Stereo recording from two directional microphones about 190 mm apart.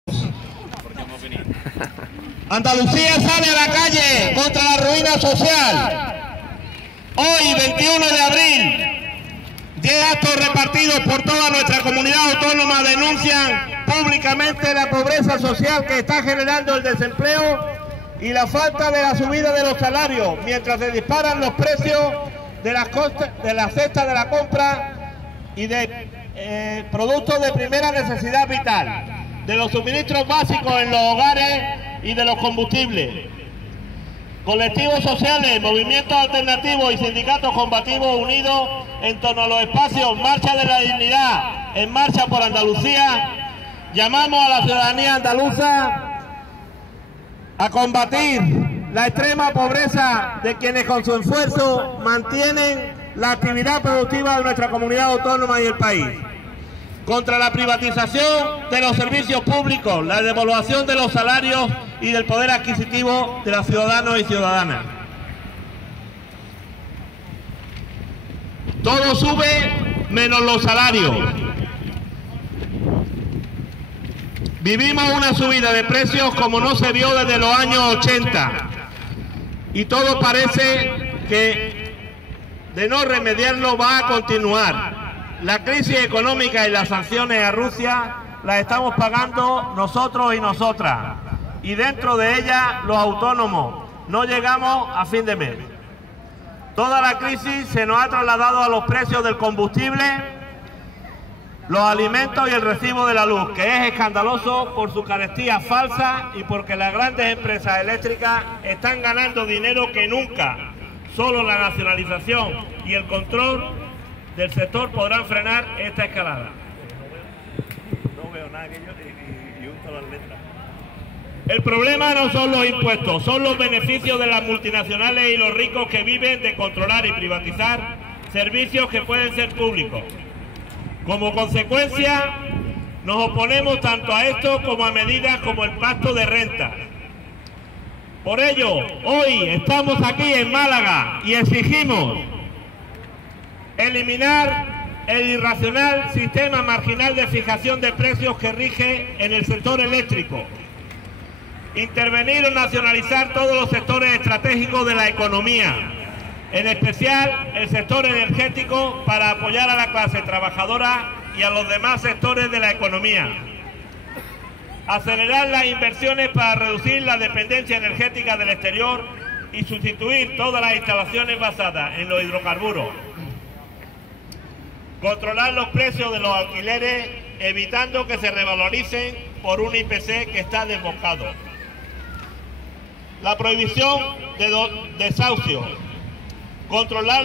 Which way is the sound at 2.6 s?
15° left (ahead or behind).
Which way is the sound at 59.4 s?
20° left (ahead or behind).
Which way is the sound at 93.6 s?
Centre (ahead or behind).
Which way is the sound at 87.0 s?
10° left (ahead or behind).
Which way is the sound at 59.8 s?
Centre (ahead or behind).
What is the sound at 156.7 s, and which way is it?
A man's voice, 15° right (ahead or behind).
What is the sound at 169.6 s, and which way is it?
A man's voice, 10° right (ahead or behind).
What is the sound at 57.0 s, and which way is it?
A man's voice, centre (ahead or behind).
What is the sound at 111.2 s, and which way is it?
A man's voice, 10° right (ahead or behind).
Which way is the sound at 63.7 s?
Centre (ahead or behind).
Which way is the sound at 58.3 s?
15° left (ahead or behind).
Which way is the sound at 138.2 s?
Centre (ahead or behind).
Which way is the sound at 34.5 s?
Centre (ahead or behind).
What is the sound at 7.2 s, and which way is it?
A man's voice, 5° right (ahead or behind).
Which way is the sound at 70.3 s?
5° right (ahead or behind).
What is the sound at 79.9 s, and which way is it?
A man's voice, centre (ahead or behind).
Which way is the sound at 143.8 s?
10° right (ahead or behind).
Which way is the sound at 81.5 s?
5° left (ahead or behind).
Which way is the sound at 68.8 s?
5° right (ahead or behind).